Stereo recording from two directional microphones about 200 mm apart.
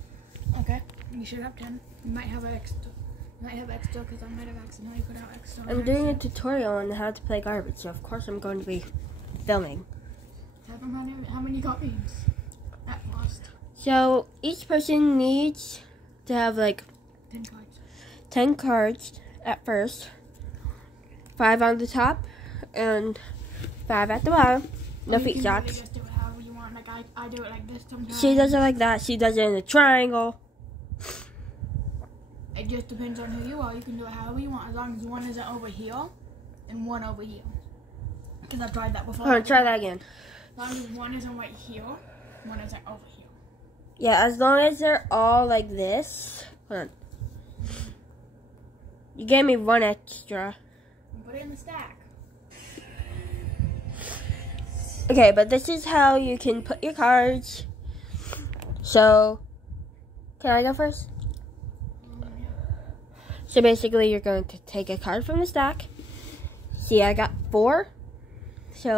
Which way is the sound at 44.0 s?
15° left (ahead or behind).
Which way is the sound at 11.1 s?
20° right (ahead or behind).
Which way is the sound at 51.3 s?
45° right (ahead or behind).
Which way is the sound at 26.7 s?
25° right (ahead or behind).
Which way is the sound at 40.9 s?
35° right (ahead or behind).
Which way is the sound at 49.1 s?
10° left (ahead or behind).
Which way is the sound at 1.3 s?
65° right (ahead or behind).